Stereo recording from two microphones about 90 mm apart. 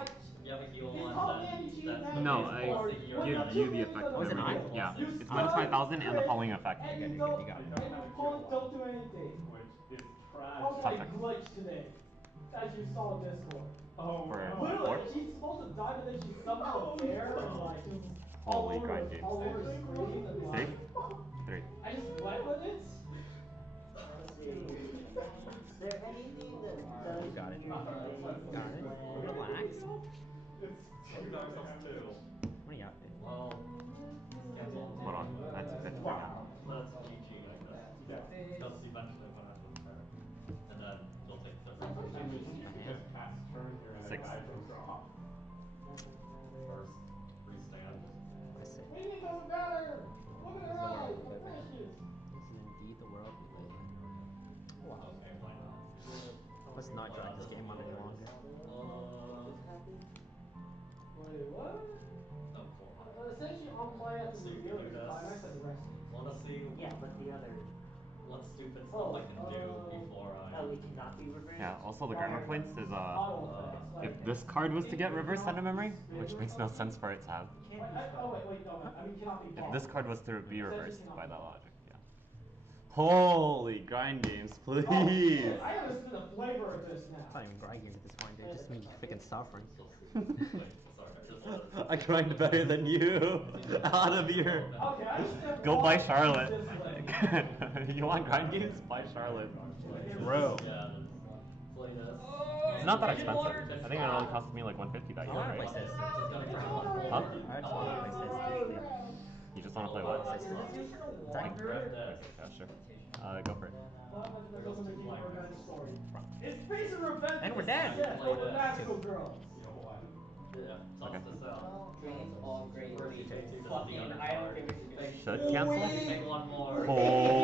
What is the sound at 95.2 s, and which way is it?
A man's voice, 25° right (ahead or behind).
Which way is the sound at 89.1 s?
40° left (ahead or behind).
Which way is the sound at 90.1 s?
45° right (ahead or behind).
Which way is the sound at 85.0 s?
40° right (ahead or behind).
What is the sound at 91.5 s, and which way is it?
A man's voice, 45° right (ahead or behind).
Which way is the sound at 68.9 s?
25° left (ahead or behind).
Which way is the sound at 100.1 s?
30° left (ahead or behind).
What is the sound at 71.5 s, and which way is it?
Speech, 25° right (ahead or behind).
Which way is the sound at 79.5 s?
25° right (ahead or behind).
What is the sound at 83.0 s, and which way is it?
Speech, 35° right (ahead or behind).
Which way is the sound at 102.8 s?
25° right (ahead or behind).